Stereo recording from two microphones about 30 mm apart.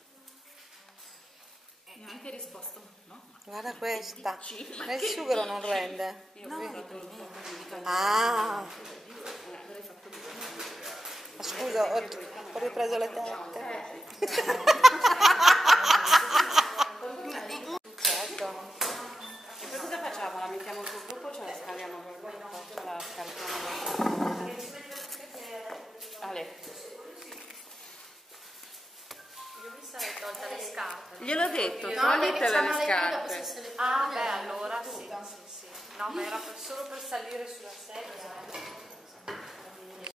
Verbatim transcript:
E anche risposto, no? Guarda questa, ma il sughero non rende. No, ah, scusa, ho, ho ripreso le tette. Certo. E poi cosa facciamo? La mettiamo sul gruppo, ce la scariamo per poi ce la scarichiamo. Ale. Io mi sarei tolta le scarpe. Gliel'ho detto, no, toglietele le scarpe. Se le ah, beh, allora sì. sì, sì. No, ma era per, solo per salire sulla sedia.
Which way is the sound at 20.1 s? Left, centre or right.
Centre.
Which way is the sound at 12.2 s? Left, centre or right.
Centre.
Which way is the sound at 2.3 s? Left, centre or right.
Left.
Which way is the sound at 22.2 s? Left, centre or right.
Centre.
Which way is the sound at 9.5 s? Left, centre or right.
Centre.